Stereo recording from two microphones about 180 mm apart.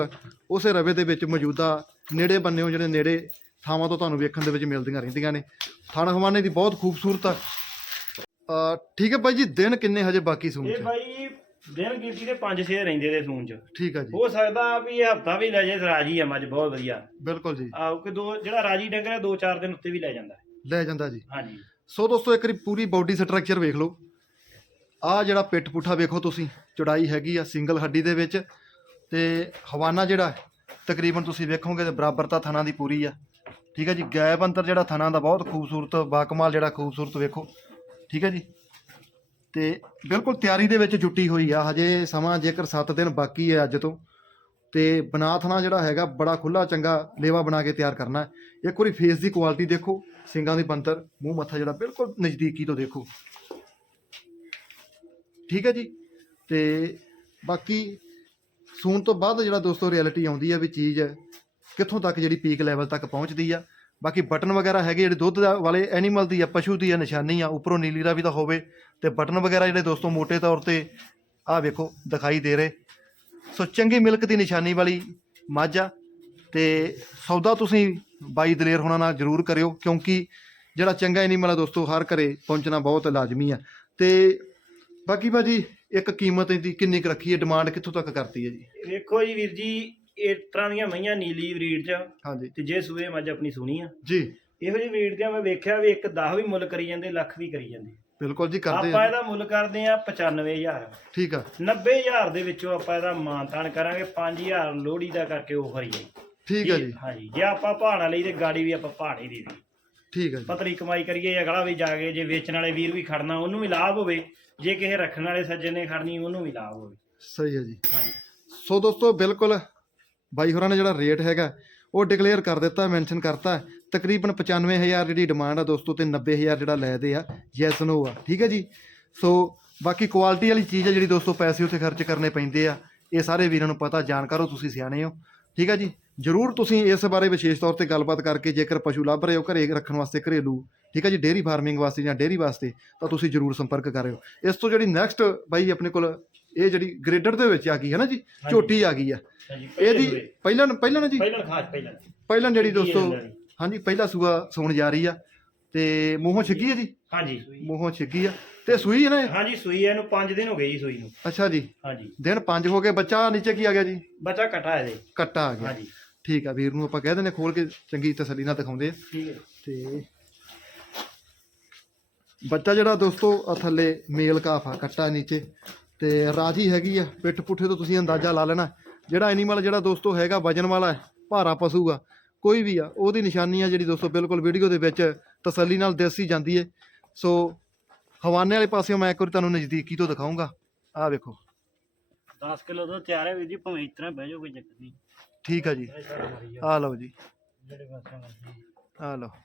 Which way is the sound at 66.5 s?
Centre (ahead or behind).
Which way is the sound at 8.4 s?
Centre (ahead or behind).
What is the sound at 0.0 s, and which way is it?
Speech, 10° left (ahead or behind).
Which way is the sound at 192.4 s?
35° right (ahead or behind).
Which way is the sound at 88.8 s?
Centre (ahead or behind).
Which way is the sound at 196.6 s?
5° left (ahead or behind).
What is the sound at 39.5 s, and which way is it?
Speech, 10° left (ahead or behind).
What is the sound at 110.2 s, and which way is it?
Speech, centre (ahead or behind).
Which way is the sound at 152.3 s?
10° left (ahead or behind).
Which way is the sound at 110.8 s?
10° right (ahead or behind).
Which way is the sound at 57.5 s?
25° left (ahead or behind).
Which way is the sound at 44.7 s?
10° left (ahead or behind).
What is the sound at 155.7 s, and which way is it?
Speech, 10° left (ahead or behind).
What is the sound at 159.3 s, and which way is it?
Speech, 60° left (ahead or behind).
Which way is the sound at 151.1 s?
35° left (ahead or behind).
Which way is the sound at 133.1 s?
10° left (ahead or behind).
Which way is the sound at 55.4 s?
5° left (ahead or behind).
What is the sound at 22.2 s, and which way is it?
A man's voice, centre (ahead or behind).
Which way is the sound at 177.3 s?
20° left (ahead or behind).